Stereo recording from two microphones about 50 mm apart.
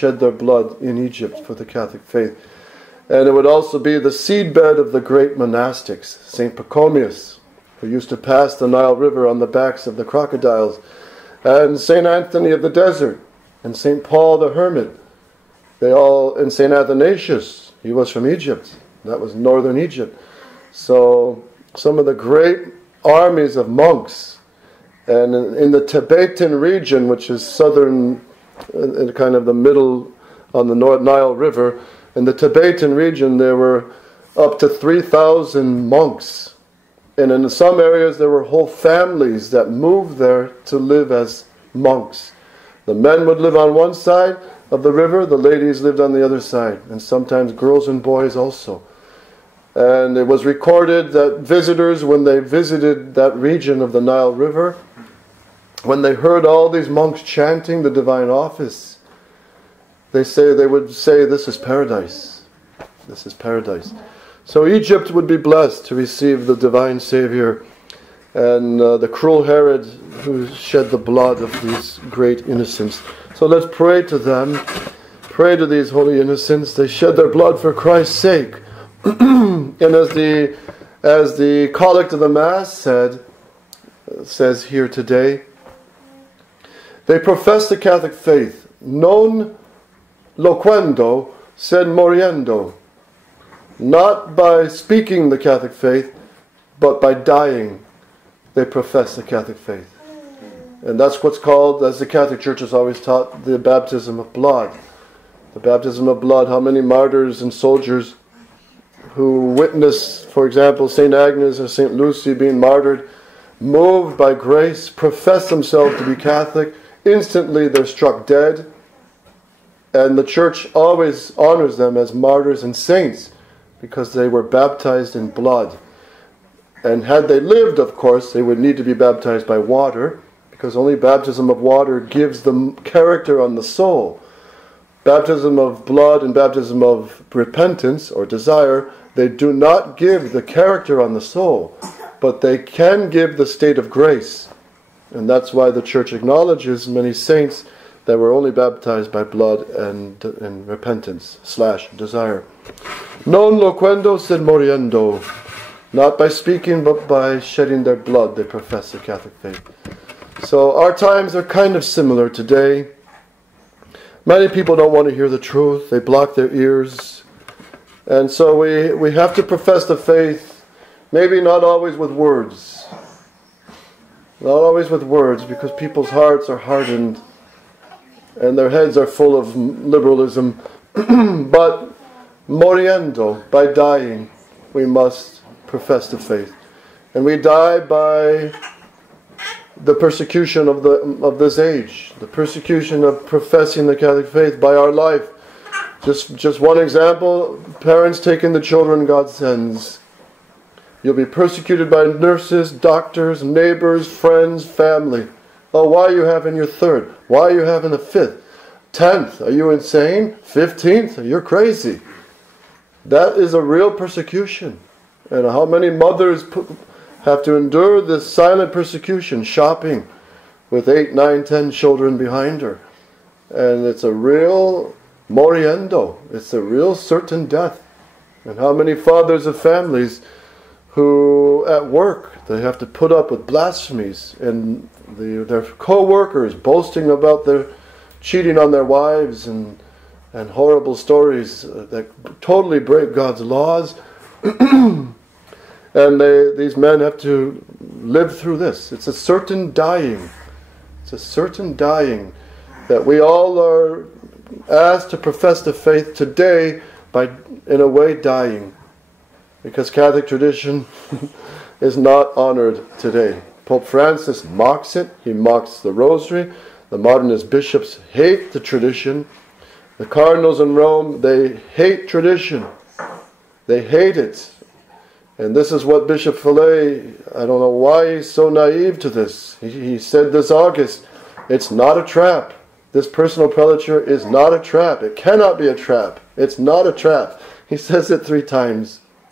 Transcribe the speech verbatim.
shed their blood in Egypt for the Catholic faith. And it would also be the seedbed of the great monastics, Saint Pachomius, who used to pass the Nile River on the backs of the crocodiles, and Saint Anthony of the Desert, and Saint Paul the Hermit. They all, and Saint Athanasius, he was from Egypt. That was northern Egypt. So some of the great armies of monks, and in, in the Tibetan region, which is southern, in kind of the middle on the North Nile River, in the Tibetan region there were up to three thousand monks. And in some areas there were whole families that moved there to live as monks. The men would live on one side of the river, the ladies lived on the other side, and sometimes girls and boys also. And it was recorded that visitors, when they visited that region of the Nile River, when they heard all these monks chanting the divine office, they say they would say, "This is paradise. This is paradise." So Egypt would be blessed to receive the divine Savior, and uh, the cruel Herod who shed the blood of these great innocents. So let's pray to them. Pray to these holy innocents. They shed their blood for Christ's sake. And as the as the Collect of the Mass said, says here today, they profess the Catholic faith, non loquendo sed moriendo, not by speaking the Catholic faith, but by dying, they profess the Catholic faith. And that's what's called, as the Catholic Church has always taught, the baptism of blood. The baptism of blood, how many martyrs and soldiers who witness, for example, Saint Agnes or Saint Lucy being martyred, moved by grace, profess themselves to be Catholic, instantly they're struck dead, and the Church always honors them as martyrs and saints because they were baptized in blood. And had they lived, of course, they would need to be baptized by water, because only baptism of water gives the character on the soul. Baptism of blood and baptism of repentance or desire, they do not give the character on the soul, but they can give the state of grace. And that's why the Church acknowledges many saints that were only baptized by blood and, and repentance slash desire. Non loquendo sed moriendo. Not by speaking, but by shedding their blood, they profess the Catholic faith. So our times are kind of similar today. Many people don't want to hear the truth. They block their ears. And so we, we have to profess the faith, maybe not always with words. Not always with words, because people's hearts are hardened and their heads are full of liberalism. But moriendo, by dying, we must profess the faith. And we die by the persecution of the of this age, the persecution of professing the Catholic faith by our life. Just just one example, parents taking the children God sends. You'll be persecuted by nurses, doctors, neighbors, friends, family. Oh, why are you having your third? Why are you having a fifth? Tenth? Are you insane? Fifteenth? You're crazy. That is a real persecution. And how many mothers put, have to endure this silent persecution, shopping with eight, nine, ten children behind her. And it's a real moriendo. It's a real certain death. And how many fathers of families who at work, they have to put up with blasphemies and the, their co-workers boasting about their cheating on their wives and, and horrible stories that totally break God's laws. And they, these men have to live through this. It's a certain dying. It's a certain dying that we all are asked to profess the faith today by, in a way, dying. Because Catholic tradition is not honored today. Pope Francis mocks it. He mocks the Rosary. The modernist bishops hate the tradition. The cardinals in Rome, they hate tradition. They hate it. And this is what Bishop Fillet, I don't know why he's so naive to this. He, he said this August, it's not a trap. This personal prelature is not a trap. It cannot be a trap. It's not a trap. He says it three times.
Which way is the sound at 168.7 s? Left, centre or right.
Centre.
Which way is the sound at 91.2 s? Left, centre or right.
Centre.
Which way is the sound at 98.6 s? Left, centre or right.
Centre.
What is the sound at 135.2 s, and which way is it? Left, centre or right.
Speech, centre.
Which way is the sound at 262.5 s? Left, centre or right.
Centre.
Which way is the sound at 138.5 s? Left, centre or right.
Centre.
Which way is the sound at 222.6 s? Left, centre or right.
Centre.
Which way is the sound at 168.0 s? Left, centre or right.
Centre.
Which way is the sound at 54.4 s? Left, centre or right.
Centre.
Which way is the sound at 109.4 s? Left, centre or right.
Centre.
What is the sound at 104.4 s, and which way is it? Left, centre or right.
A man's voice, centre.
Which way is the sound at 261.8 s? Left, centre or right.
Centre.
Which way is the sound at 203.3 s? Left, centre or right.
Centre.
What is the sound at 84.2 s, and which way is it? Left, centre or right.
Speech, centre.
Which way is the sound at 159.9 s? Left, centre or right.
Left.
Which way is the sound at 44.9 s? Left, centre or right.
Centre.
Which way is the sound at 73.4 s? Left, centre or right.
Centre.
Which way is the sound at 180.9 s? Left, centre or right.
Centre.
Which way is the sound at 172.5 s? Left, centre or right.
Centre.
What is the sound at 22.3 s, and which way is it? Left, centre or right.
A man's voice, centre.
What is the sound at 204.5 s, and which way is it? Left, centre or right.
Speech, centre.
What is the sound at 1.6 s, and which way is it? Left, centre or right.
A man's voice, centre.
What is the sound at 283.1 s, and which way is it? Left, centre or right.
Speech, centre.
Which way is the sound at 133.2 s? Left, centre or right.
Centre.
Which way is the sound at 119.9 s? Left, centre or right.
Centre.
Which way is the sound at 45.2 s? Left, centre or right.
Centre.